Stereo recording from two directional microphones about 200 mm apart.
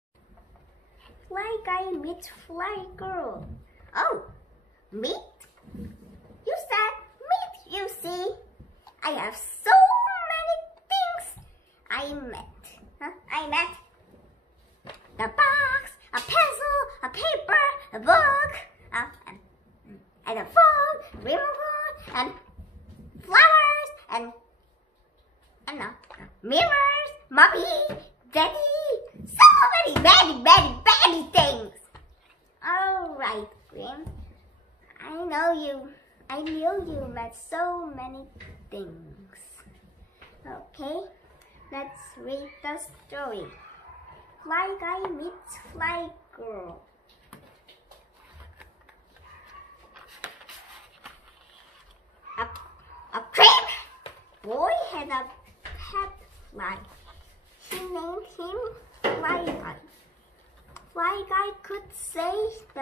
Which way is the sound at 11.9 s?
15° left (ahead or behind).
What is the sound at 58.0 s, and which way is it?
A child's voice, 15° left (ahead or behind).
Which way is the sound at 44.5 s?
15° left (ahead or behind).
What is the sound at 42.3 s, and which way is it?
A child's voice, 15° left (ahead or behind).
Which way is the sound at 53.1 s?
15° left (ahead or behind).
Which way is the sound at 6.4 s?
15° left (ahead or behind).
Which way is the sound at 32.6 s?
15° left (ahead or behind).